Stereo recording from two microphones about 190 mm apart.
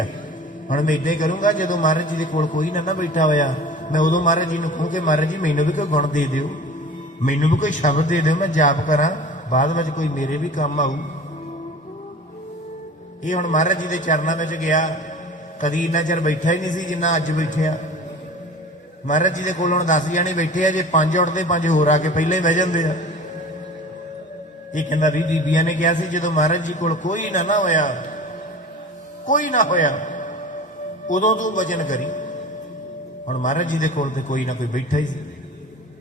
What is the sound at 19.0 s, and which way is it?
A man's voice, 40° left (ahead or behind).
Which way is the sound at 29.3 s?
40° left (ahead or behind).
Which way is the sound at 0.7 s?
45° left (ahead or behind).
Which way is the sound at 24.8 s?
40° left (ahead or behind).